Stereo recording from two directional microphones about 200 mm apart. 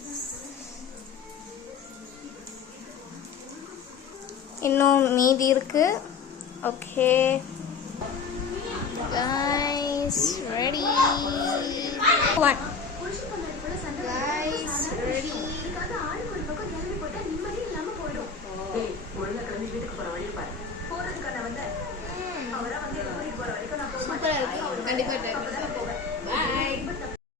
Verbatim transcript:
இன்னும் மீதி இருக்கு. Okay guys, ready one guys ready ஏய் ஒழுங்கா கிளம்பி வீட்டுக்கு போற வழி பாரு. போறதுக்கான வந்து அவரா வந்து போற வரைக்கும் நான் போக மாட்டேன். கண்டிப்பா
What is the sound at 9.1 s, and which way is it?
Child singing, 20° left (ahead or behind).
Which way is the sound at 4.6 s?
10° left (ahead or behind).